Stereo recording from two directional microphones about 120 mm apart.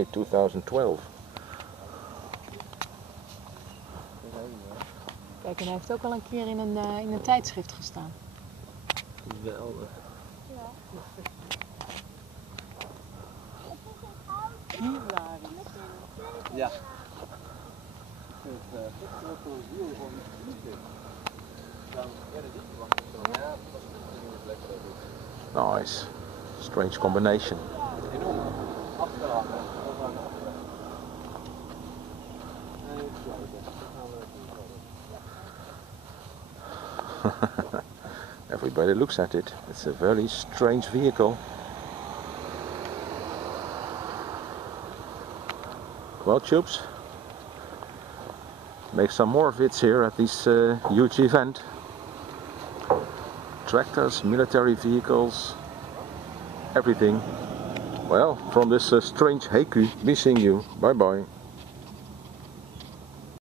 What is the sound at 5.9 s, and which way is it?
Speech, 35° right (ahead or behind).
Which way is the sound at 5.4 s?
45° right (ahead or behind).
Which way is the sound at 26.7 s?
35° right (ahead or behind).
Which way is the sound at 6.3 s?
45° right (ahead or behind).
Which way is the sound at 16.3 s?
30° right (ahead or behind).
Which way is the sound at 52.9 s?
30° right (ahead or behind).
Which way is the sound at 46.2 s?
40° right (ahead or behind).